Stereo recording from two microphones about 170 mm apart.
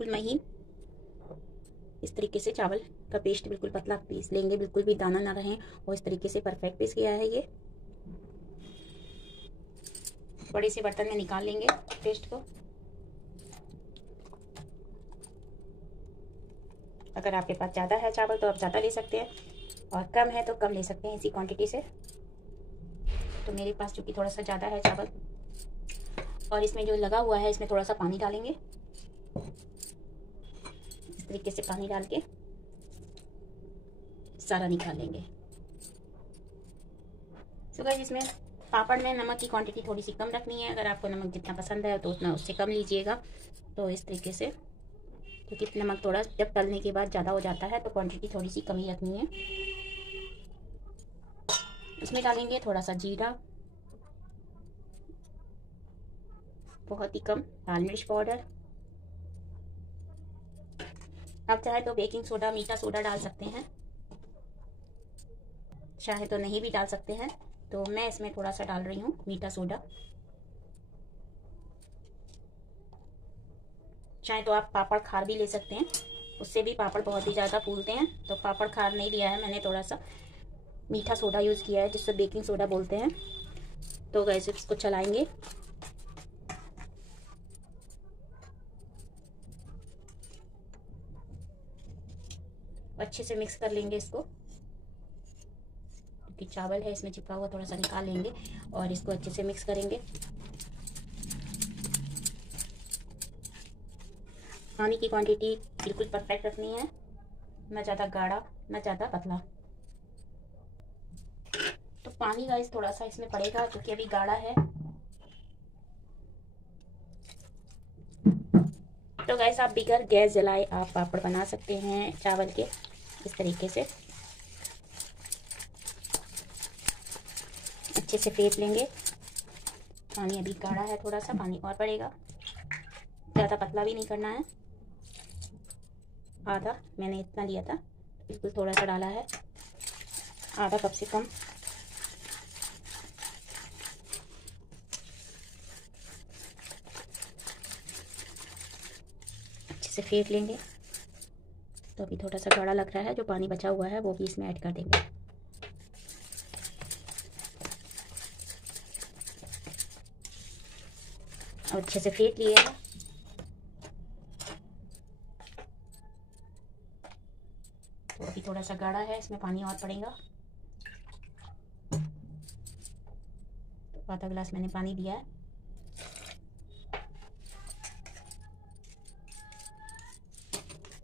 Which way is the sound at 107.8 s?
15° right (ahead or behind).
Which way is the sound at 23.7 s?
Centre (ahead or behind).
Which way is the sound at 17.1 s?
5° left (ahead or behind).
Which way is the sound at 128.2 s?
15° left (ahead or behind).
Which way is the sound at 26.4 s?
5° right (ahead or behind).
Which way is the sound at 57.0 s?
15° right (ahead or behind).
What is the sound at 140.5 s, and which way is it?
Speech, 10° left (ahead or behind).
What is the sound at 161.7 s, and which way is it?
Speech, 5° left (ahead or behind).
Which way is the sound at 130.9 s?
Centre (ahead or behind).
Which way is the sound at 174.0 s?
5° right (ahead or behind).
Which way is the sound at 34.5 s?
5° right (ahead or behind).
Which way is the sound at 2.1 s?
5° right (ahead or behind).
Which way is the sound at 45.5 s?
5° right (ahead or behind).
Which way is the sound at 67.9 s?
10° right (ahead or behind).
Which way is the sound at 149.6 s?
Centre (ahead or behind).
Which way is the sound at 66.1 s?
20° right (ahead or behind).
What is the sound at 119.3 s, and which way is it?
A woman's voice, 5° left (ahead or behind).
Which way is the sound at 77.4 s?
15° right (ahead or behind).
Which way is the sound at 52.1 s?
30° right (ahead or behind).